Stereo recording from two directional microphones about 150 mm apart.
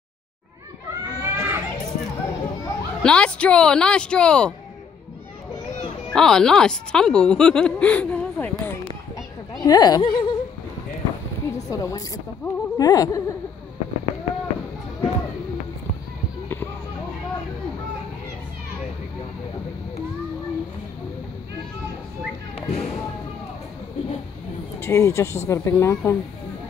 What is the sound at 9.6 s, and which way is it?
A woman's voice, 25° left (ahead or behind).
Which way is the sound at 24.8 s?
20° left (ahead or behind).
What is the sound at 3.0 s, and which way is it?
Speech, 5° left (ahead or behind).